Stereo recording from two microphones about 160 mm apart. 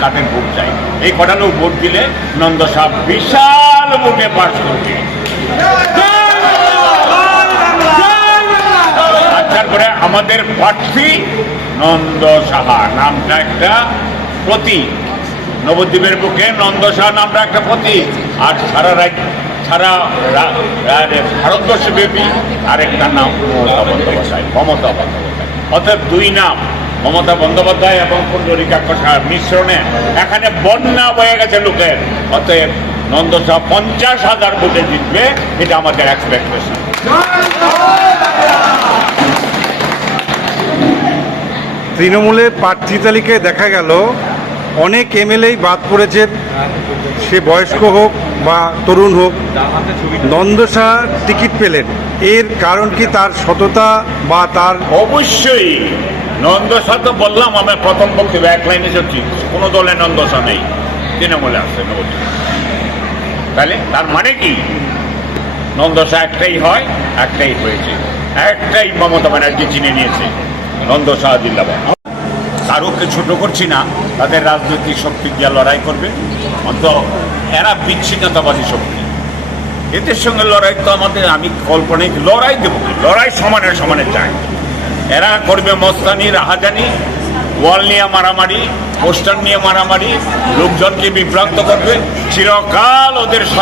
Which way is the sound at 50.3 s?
15° right (ahead or behind).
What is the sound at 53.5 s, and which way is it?
Speech, 5° left (ahead or behind).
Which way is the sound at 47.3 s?
15° right (ahead or behind).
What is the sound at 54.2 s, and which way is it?
A man's voice, 15° right (ahead or behind).